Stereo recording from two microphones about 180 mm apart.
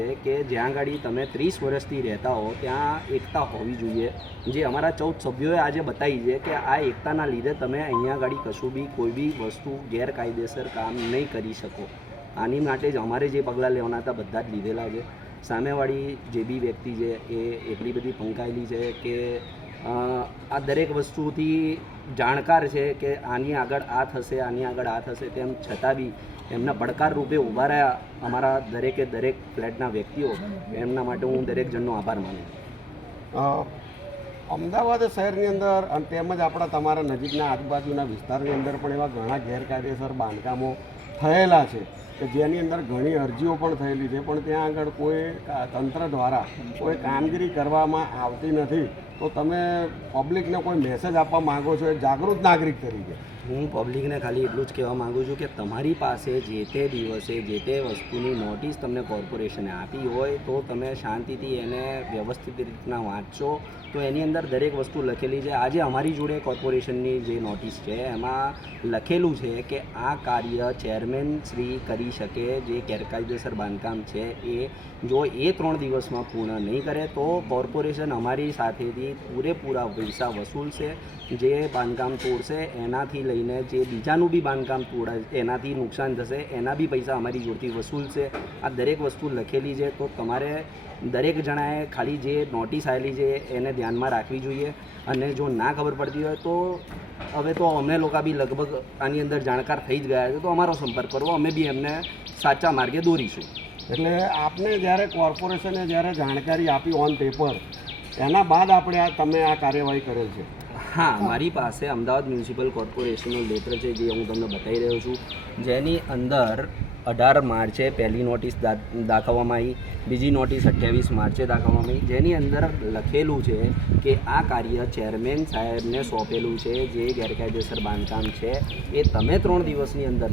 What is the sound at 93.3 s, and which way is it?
Speech, 10° right (ahead or behind).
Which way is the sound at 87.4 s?
25° right (ahead or behind).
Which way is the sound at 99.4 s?
10° right (ahead or behind).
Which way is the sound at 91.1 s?
10° right (ahead or behind).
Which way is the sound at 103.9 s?
30° right (ahead or behind).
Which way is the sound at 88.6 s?
10° right (ahead or behind).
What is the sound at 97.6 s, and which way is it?
Speech, 5° right (ahead or behind).